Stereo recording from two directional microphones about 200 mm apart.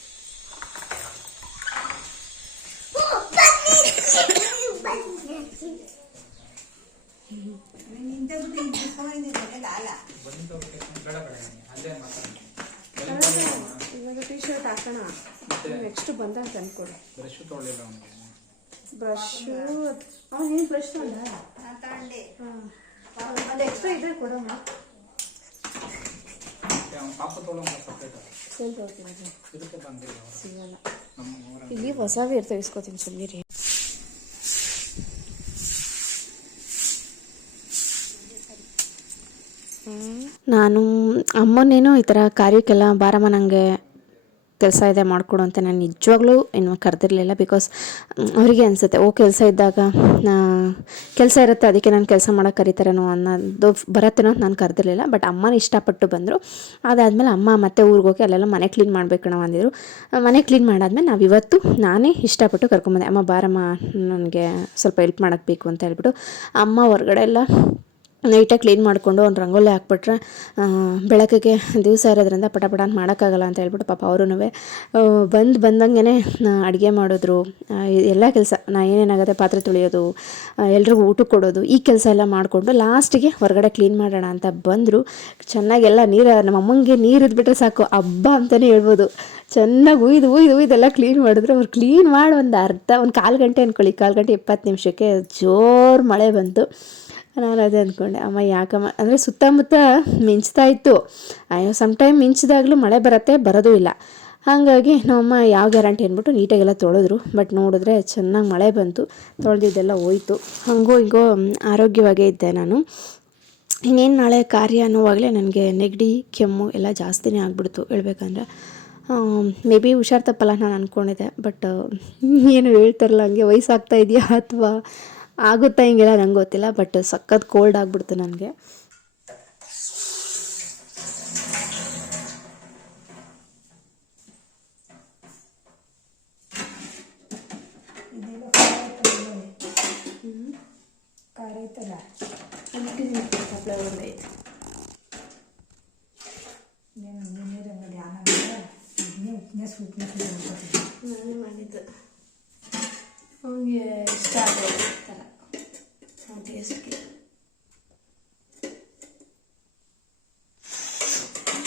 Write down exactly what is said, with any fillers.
ಇವಾಗ T shirt ಹಾಕೋಣ, next ಬಂದಾಗ ತಂದ್ಕೊಡಿ. ಬ್ರಷ್ ತೊಗೊಳ್ಳಿಲ್ಲ ಅವನಿಗೆ. ಬ್ರಷು ಅವನೇನು ಬ್ರಷ್ ತೊಗೊಂಡ? ತಗೊಂಡೆ. ಹಾಂ ಅದು ಎಕ್ಸ್ಟ್ರಾ ಇದ್ರೆ ಕೊಡೋಣ. ಪಾಪ ತೊಗೊಳ್ಳೋಣ ಸಪ್ರೇಟ್. ಏನು ತೊಗೊಳ್ತೀನಿ ಇದಕ್ಕೆ ಬಂದಿಲ್ಲ ಸಿಗಲ್ಲ. ಇಲ್ಲಿ ಹೊಸವೇ ಇರ್ತವೆ, ಇಸ್ಕೊತೀನಿ ಸುಮ್ಮನೆ. ನಾನು ಅಮ್ಮನೇನು ಈ ಥರ ಕಾರ್ಯಕ್ಕೆಲ್ಲ ಬಾರಮ್ಮ ನನಗೆ ಕೆಲಸ ಇದೆ ಮಾಡಿಕೊಡು ಅಂತ ನಾನು ನಿಜವಾಗ್ಲೂ ಏನು ಕರೆದಿರಲಿಲ್ಲ. ಬಿಕಾಸ್ ಅವರಿಗೆ ಅನಿಸುತ್ತೆ ಓ ಕೆಲಸ ಇದ್ದಾಗ ಕೆಲಸ ಇರುತ್ತೆ ಅದಕ್ಕೆ ನಾನು ಕೆಲಸ ಮಾಡೋಕ್ಕೆ ಕರೀತಾರೇನೋ ಅನ್ನೋದು ಬರುತ್ತೇನೋ ಅಂತ ನಾನು ಕರೆದಿರಲಿಲ್ಲ. ಬಟ್ ಅಮ್ಮನ ಇಷ್ಟಪಟ್ಟು ಬಂದರು. ಅದಾದಮೇಲೆ ಅಮ್ಮ ಮತ್ತೆ ಊರಿಗೆ ಹೋಗಿ ಅಲ್ಲೆಲ್ಲ ಮನೆ ಕ್ಲೀನ್ ಮಾಡಬೇಕಣ್ಣ ಅಂದಿದ್ರು. ಮನೆ ಕ್ಲೀನ್ ಮಾಡಾದ್ಮೇಲೆ ನಾವು ಇವತ್ತು ನಾನೇ ಇಷ್ಟಪಟ್ಟು ಕರ್ಕೊಂಬಂದೆ. ಅಮ್ಮ ಬಾರಮ್ಮ ನನಗೆ ಸ್ವಲ್ಪ ಹೆಲ್ಪ್ ಮಾಡೋಕ್ಕೆ ಬೇಕು ಅಂತ ಹೇಳ್ಬಿಟ್ಟು ಅಮ್ಮ ಹೊರಗಡೆ ಎಲ್ಲ ನೈಟಾಗಿ ಕ್ಲೀನ್ ಮಾಡಿಕೊಂಡು ಒಂದು ರಂಗೋಲಿ ಹಾಕ್ಬಿಟ್ರೆ ಬೆಳಕಿಗೆ ದಿವಸ ಇರೋದ್ರಿಂದ ಪಟ ಪಟ ಅಂತ ಮಾಡೋಕ್ಕಾಗಲ್ಲ ಅಂತ ಹೇಳ್ಬಿಟ್ಟು ಪಾಪ ಅವರೂ ಬಂದು ಬಂದಂಗೆ ಅಡುಗೆ ಮಾಡಿದ್ರು. ಎಲ್ಲ ಕೆಲಸ ನಾ ಏನೇನಾಗುತ್ತೆ ಪಾತ್ರೆ ತೊಳೆಯೋದು, ಎಲ್ರಿಗೂ ಊಟಕ್ಕೆ ಕೊಡೋದು, ಈ ಕೆಲಸ ಎಲ್ಲ ಮಾಡಿಕೊಂಡು ಲಾಸ್ಟಿಗೆ ಹೊರಗಡೆ ಕ್ಲೀನ್ ಮಾಡೋಣ ಅಂತ ಬಂದರು. ಚೆನ್ನಾಗೆಲ್ಲ ನೀರು ನಮ್ಮ ಅಮ್ಮಂಗೆ ನೀರು ಇದ್ಬಿಟ್ರೆ ಸಾಕು ಹಬ್ಬ ಅಂತಲೇ ಹೇಳ್ಬೋದು. ಚೆನ್ನಾಗಿ ಉಯ್ದು ಉಯ್ದು ಉಯ್ದೆಲ್ಲ ಕ್ಲೀನ್ ಮಾಡಿದ್ರು. ಅವ್ರು ಕ್ಲೀನ್ ಮಾಡಿ ಒಂದು ಅರ್ಧ ಒಂದು ಕಾಲು ಗಂಟೆ ಅಂದ್ಕೊಳ್ಳಿ, ಕಾಲು ಗಂಟೆ ಇಪ್ಪತ್ತು ನಿಮಿಷಕ್ಕೆ ಜೋರು ಮಳೆ ಬಂತು. ನಾನು ಅದೇ ಅಂದ್ಕೊಂಡೆ ಅಮ್ಮ ಯಾಕಮ್ಮ ಅಂದರೆ ಸುತ್ತಮುತ್ತ ಮಿಂಚ್ತಾ ಇತ್ತು. ಅಯ್ಯೋ ಸಮ್ ಟೈಮ್ ಮಿಂಚಿದಾಗಲೂ ಮಳೆ ಬರುತ್ತೆ, ಬರೋದು ಇಲ್ಲ. ಹಾಗಾಗಿ ನಮ್ಮಮ್ಮ ಯಾವ ಗ್ಯಾರಂಟಿ ಅಂದ್ಬಿಟ್ಟು ನೀಟಾಗೆಲ್ಲ ತೊಳೆದ್ರು. ಬಟ್ ನೋಡಿದ್ರೆ ಚೆನ್ನಾಗಿ ಮಳೆ ಬಂತು, ತೊಳೆದಿದ್ದೆಲ್ಲ ಹೋಯ್ತು. ಹಾಗೋ ಹೀಗೋ ಆರೋಗ್ಯವಾಗೇ ಇದ್ದೆ ನಾನು. ಇನ್ನೇನು ನಾಳೆ ಕಾರ್ಯ ಅನ್ನೋವಾಗಲೇ ನನಗೆ ನೆಗಡಿ ಕೆಮ್ಮು ಎಲ್ಲ ಜಾಸ್ತಿನೇ ಆಗಿಬಿಡ್ತು ಹೇಳ್ಬೇಕಂದ್ರೆ. ಮೇ ಬಿ ಹುಷಾರು ತಪ್ಪಲ್ಲ ನಾನು ಅಂದ್ಕೊಂಡಿದ್ದೆ. ಬಟ್ ಏನು ಹೇಳ್ತಾರಲ್ಲ ಹಂಗೆ ವಯಸ್ಸಾಗ್ತಾ ಇದೆಯಾ ಅಥವಾ ಆಗುತ್ತಾ ಹಿಂಗೆಲ್ಲ ನಂಗೆ ಗೊತ್ತಿಲ್ಲ. ಬಟ್ ಸಖತ್ ಕೋಲ್ಡ್ ಆಗಿಬಿಡ್ತು ನನಗೆ. ಮಾಡಿದ್ದು ಅವನಿಗೆ ಇಷ್ಟ ಆಗೋದು ಥರ ಟೇಸ್ಟ್ಗೆ.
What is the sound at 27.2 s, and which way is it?
Speech, 10° right (ahead or behind).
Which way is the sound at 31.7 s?
45° right (ahead or behind).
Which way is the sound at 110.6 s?
40° left (ahead or behind).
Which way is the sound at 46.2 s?
40° left (ahead or behind).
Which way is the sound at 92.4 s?
25° left (ahead or behind).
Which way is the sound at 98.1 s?
30° left (ahead or behind).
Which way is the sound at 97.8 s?
20° left (ahead or behind).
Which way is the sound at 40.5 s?
40° left (ahead or behind).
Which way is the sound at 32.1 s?
20° right (ahead or behind).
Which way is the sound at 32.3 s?
Centre (ahead or behind).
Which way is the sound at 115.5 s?
40° left (ahead or behind).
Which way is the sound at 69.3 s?
35° left (ahead or behind).